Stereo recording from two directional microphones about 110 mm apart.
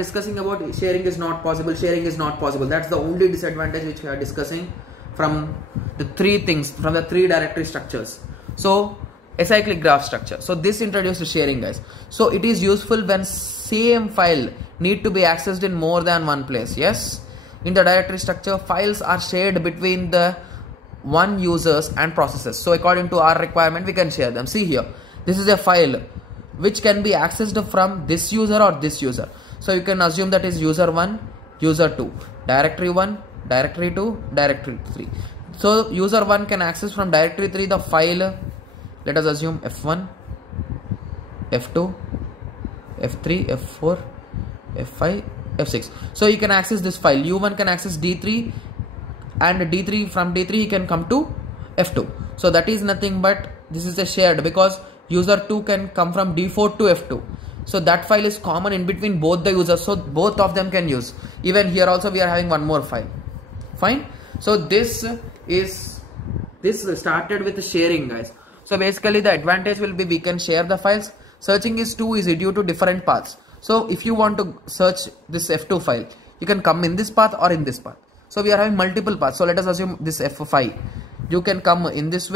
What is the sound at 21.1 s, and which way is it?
Speech, 35° right (ahead or behind).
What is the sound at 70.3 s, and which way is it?
Speech, 45° right (ahead or behind).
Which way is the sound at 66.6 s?
20° right (ahead or behind).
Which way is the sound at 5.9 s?
15° right (ahead or behind).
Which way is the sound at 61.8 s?
35° right (ahead or behind).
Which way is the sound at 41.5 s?
50° right (ahead or behind).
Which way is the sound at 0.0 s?
25° right (ahead or behind).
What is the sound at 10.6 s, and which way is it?
Speech, 30° right (ahead or behind).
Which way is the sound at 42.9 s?
50° right (ahead or behind).